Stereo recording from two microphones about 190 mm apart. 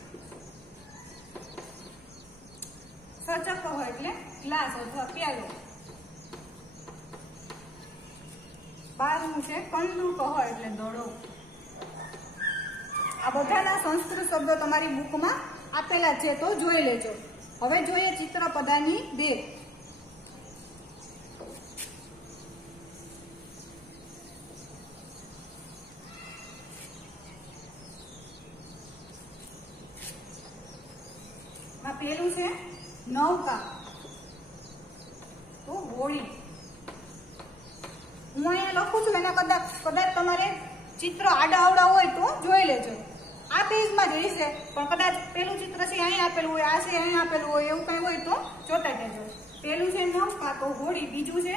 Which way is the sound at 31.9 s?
10° left (ahead or behind).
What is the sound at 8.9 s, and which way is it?
A woman's voice, 10° left (ahead or behind).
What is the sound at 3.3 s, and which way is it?
A woman's voice, 10° left (ahead or behind).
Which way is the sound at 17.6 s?
20° left (ahead or behind).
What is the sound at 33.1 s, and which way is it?
A woman's voice, 15° left (ahead or behind).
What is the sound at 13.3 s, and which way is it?
A woman's voice, 10° left (ahead or behind).